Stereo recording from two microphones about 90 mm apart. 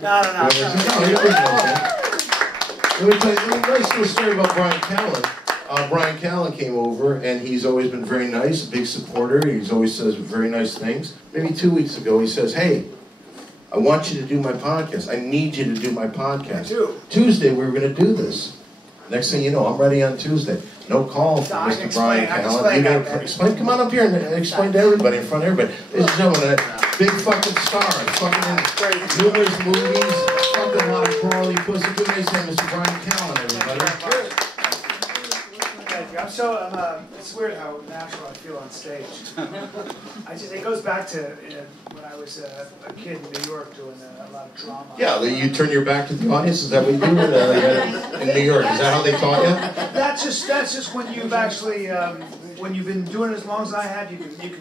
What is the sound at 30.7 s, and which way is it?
Speech, 25° left (ahead or behind).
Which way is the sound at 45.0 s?
5° right (ahead or behind).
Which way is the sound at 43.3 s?
10° right (ahead or behind).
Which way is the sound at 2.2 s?
5° right (ahead or behind).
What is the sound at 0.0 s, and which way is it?
Speech, 15° right (ahead or behind).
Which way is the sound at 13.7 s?
5° right (ahead or behind).